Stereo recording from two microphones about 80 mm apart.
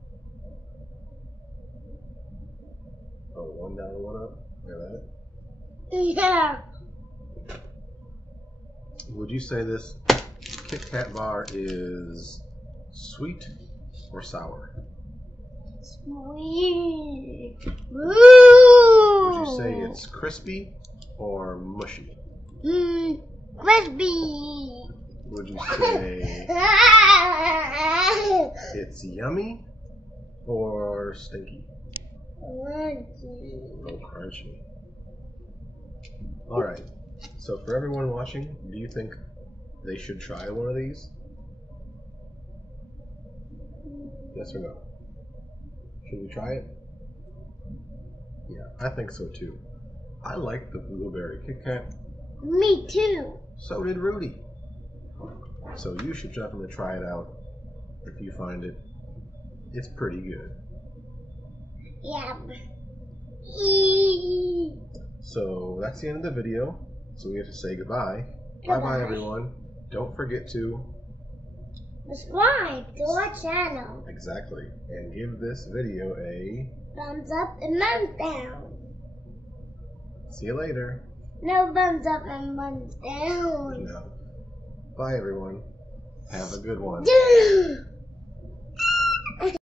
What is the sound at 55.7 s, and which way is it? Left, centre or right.
A woman's voice, centre.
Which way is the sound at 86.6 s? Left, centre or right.
Centre.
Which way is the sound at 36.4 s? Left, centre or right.
Centre.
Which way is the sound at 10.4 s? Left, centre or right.
Centre.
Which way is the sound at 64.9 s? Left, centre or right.
Centre.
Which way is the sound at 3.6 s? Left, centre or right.
Centre.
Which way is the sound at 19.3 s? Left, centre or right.
Centre.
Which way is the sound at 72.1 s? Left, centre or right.
Right.